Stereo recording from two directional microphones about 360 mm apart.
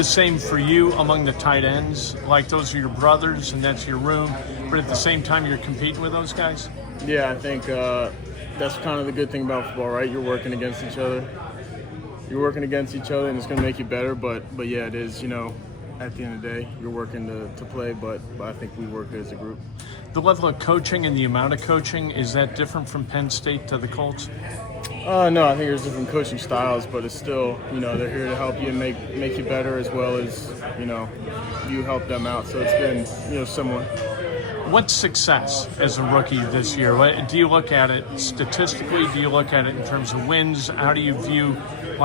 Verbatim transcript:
The same for you among the tight ends, like those are your brothers and that's your room, but at the same time you're competing with those guys? Yeah, I think uh, that's kind of the good thing about football, right? You're working against each other. You're working against each other and it's going to make you better, but but yeah, it is, you know, at the end of the day, you're working to, to play, but, but I think we work good as a group. The level of coaching and the amount of coaching, is that different from Penn State to the Colts? Uh, no, I think there's different coaching styles, but it's still, you know, they're here to help you and make, make you better as well as, you know, you help them out. So it's been, you know, similar. What's success as a rookie this year? What, do you look at it statistically? Do you look at it in terms of wins? How do you view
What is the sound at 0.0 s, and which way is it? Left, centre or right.
A man's voice, centre.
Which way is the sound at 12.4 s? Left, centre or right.
Centre.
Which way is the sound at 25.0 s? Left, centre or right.
Centre.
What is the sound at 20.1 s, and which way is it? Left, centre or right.
A man's voice, centre.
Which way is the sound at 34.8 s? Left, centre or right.
Centre.